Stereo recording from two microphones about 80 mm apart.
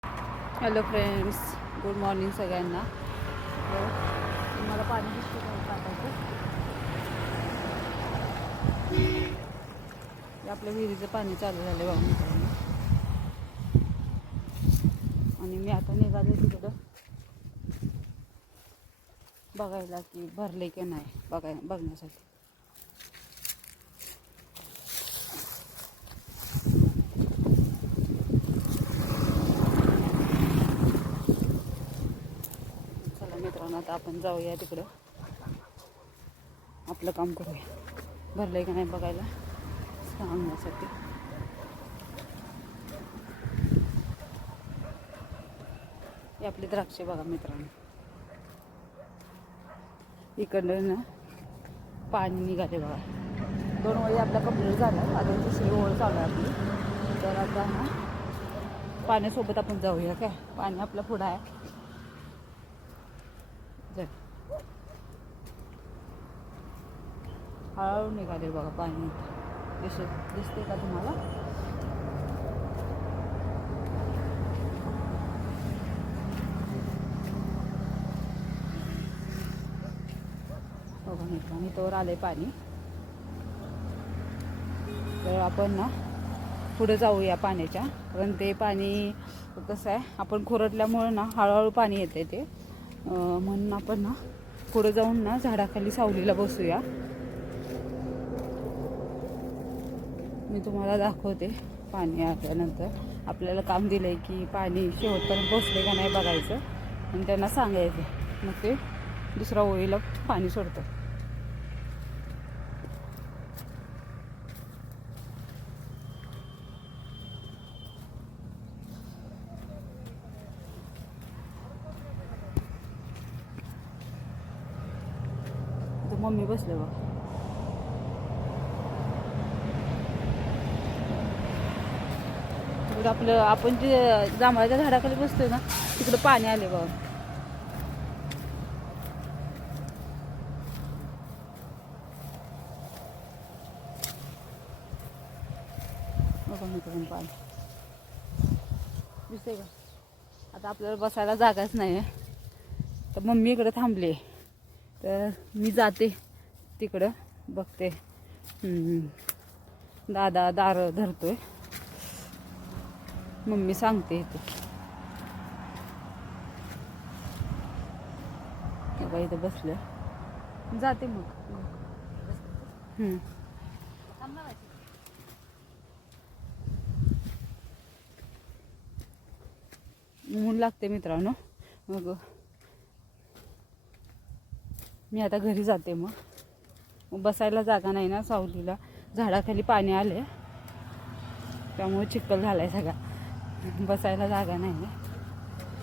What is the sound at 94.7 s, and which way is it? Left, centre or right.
Speech, right.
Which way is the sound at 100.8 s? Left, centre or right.
Right.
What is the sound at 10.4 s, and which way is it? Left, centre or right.
Speech, left.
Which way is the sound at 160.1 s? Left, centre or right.
Right.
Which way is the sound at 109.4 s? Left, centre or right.
Centre.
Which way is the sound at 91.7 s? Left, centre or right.
Right.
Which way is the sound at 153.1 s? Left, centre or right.
Right.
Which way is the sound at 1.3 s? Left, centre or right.
Centre.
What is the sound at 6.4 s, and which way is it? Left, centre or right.
Waves, left.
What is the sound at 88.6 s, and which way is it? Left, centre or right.
Speech, right.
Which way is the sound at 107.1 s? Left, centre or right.
Right.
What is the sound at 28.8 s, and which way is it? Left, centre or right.
Vehicle, left.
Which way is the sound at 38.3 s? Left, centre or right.
Centre.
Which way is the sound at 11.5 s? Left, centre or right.
Left.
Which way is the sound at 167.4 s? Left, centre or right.
Centre.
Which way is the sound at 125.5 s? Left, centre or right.
Centre.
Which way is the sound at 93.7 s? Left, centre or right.
Right.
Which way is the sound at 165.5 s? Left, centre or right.
Centre.